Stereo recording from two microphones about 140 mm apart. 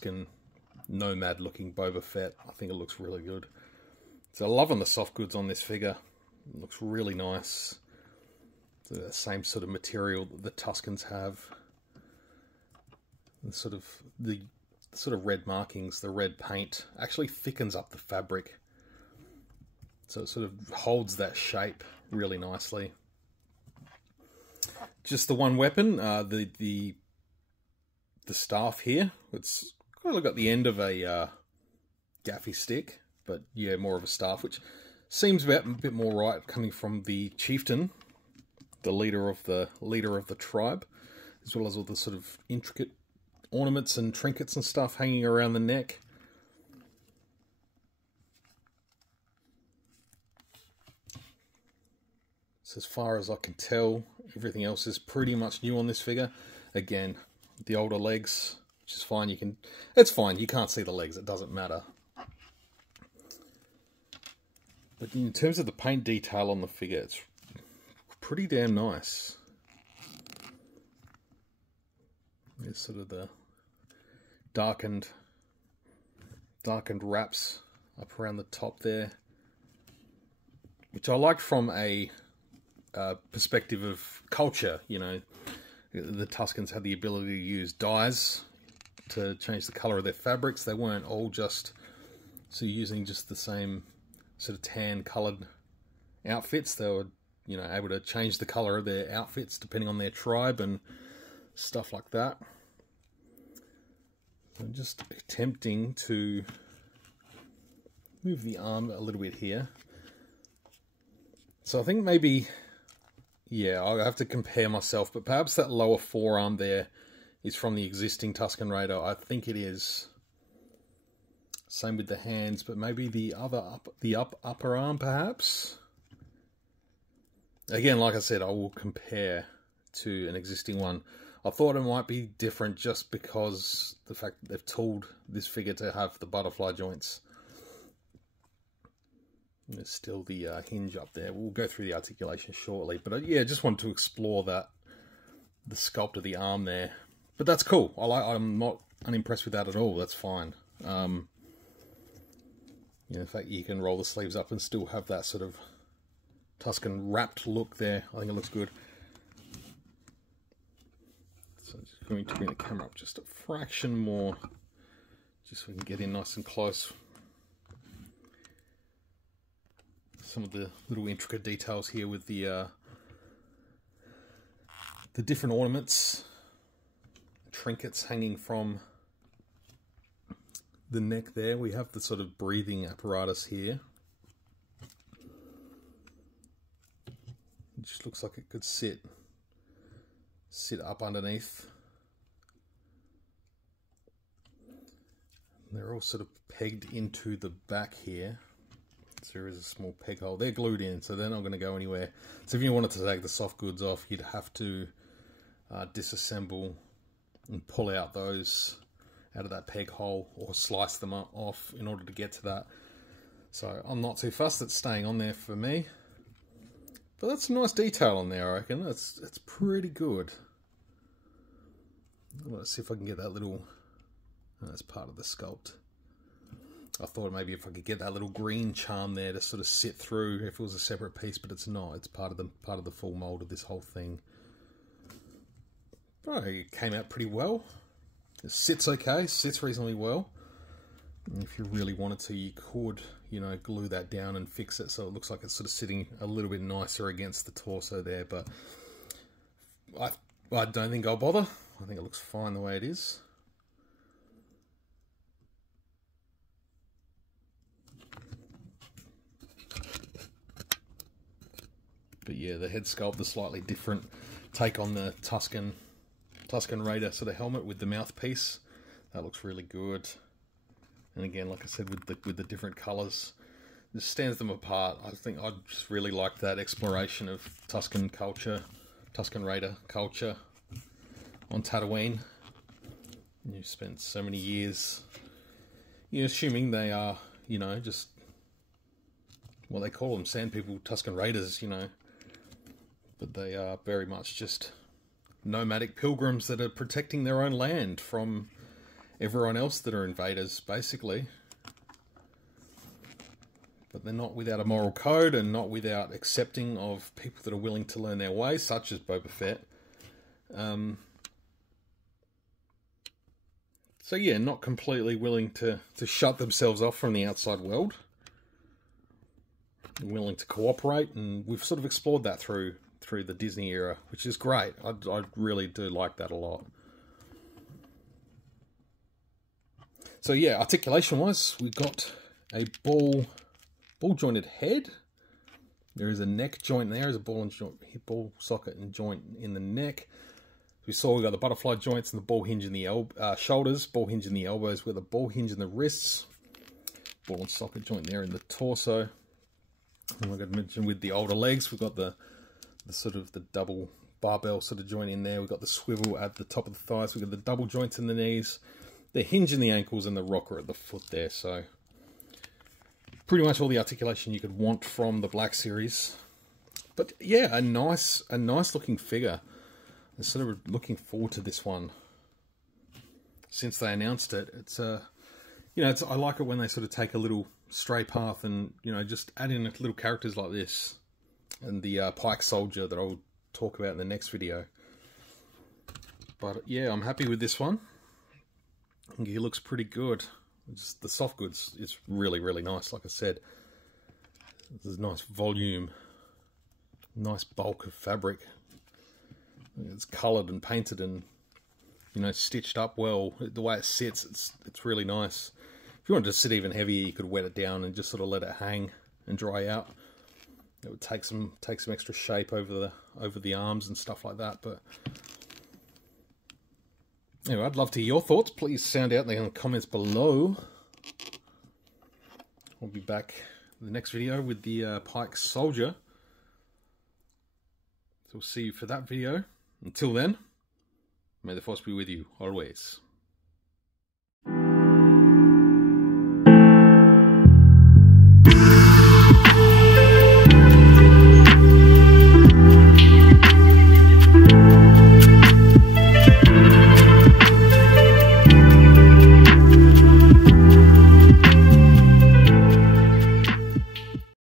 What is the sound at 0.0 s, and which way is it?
Speech, 25° left (ahead or behind).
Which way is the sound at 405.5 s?
10° left (ahead or behind).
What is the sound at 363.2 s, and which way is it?
Speech, 10° left (ahead or behind).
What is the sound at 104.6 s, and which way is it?
Speech, 20° left (ahead or behind).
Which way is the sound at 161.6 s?
10° left (ahead or behind).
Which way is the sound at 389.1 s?
5° left (ahead or behind).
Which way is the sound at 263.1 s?
15° left (ahead or behind).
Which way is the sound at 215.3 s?
20° left (ahead or behind).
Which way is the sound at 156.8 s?
15° left (ahead or behind).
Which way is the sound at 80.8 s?
15° left (ahead or behind).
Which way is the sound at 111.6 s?
25° left (ahead or behind).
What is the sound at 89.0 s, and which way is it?
Speech, 20° left (ahead or behind).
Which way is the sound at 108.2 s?
25° left (ahead or behind).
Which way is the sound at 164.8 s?
10° left (ahead or behind).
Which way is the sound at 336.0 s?
25° left (ahead or behind).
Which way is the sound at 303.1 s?
15° left (ahead or behind).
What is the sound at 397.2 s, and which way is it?
Speech, 15° left (ahead or behind).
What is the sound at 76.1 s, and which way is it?
Speech, 15° left (ahead or behind).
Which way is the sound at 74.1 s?
20° left (ahead or behind).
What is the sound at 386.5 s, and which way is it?
Speech, 10° left (ahead or behind).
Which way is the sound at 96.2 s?
20° left (ahead or behind).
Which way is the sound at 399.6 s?
20° left (ahead or behind).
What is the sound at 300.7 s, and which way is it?
Typing, 15° left (ahead or behind).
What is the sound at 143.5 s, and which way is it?
Speech, 15° left (ahead or behind).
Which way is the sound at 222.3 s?
25° left (ahead or behind).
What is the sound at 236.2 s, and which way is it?
Speech, 20° left (ahead or behind).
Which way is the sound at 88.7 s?
5° left (ahead or behind).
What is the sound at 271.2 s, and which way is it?
Speech, 10° left (ahead or behind).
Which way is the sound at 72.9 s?
20° left (ahead or behind).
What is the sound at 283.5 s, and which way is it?
Speech, 10° left (ahead or behind).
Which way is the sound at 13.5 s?
25° left (ahead or behind).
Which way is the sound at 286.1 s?
20° left (ahead or behind).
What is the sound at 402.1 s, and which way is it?
Speech, 10° left (ahead or behind).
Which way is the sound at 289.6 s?
15° left (ahead or behind).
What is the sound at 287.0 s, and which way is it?
Speech, 15° left (ahead or behind).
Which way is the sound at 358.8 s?
20° left (ahead or behind).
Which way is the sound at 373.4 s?
10° left (ahead or behind).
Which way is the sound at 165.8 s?
10° left (ahead or behind).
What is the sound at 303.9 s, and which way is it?
Speech, 10° left (ahead or behind).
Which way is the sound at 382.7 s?
20° left (ahead or behind).